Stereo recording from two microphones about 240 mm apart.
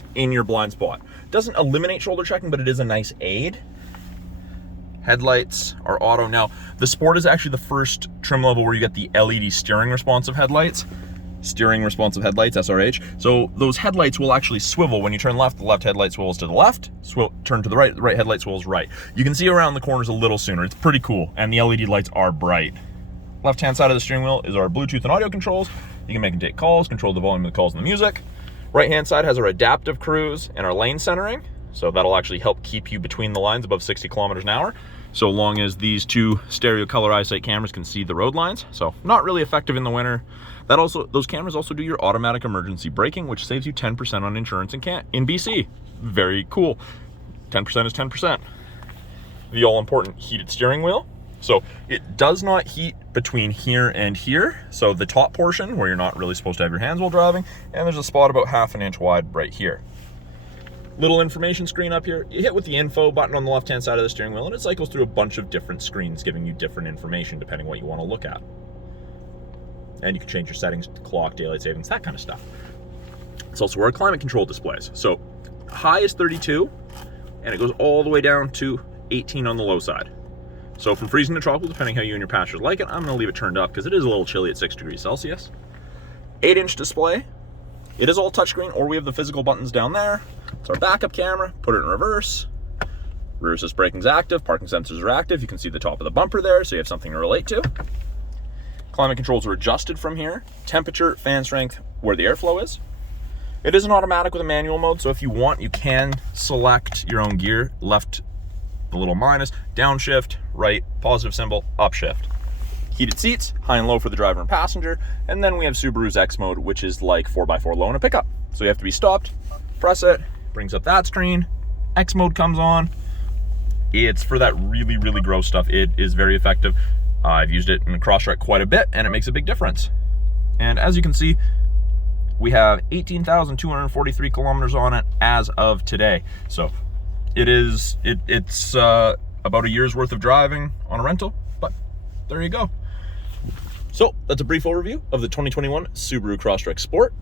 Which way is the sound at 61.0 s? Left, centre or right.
Right.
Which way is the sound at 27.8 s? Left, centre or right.
Centre.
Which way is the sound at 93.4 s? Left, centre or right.
Centre.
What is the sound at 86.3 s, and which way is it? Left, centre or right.
Speech, centre.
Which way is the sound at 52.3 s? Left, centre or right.
Centre.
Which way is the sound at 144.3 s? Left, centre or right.
Centre.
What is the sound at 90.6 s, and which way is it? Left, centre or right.
Speech, centre.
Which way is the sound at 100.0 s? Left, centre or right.
Centre.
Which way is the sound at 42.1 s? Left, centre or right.
Centre.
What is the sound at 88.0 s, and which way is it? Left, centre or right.
Speech, centre.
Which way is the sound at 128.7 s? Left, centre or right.
Centre.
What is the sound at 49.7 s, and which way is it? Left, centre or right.
Speech, centre.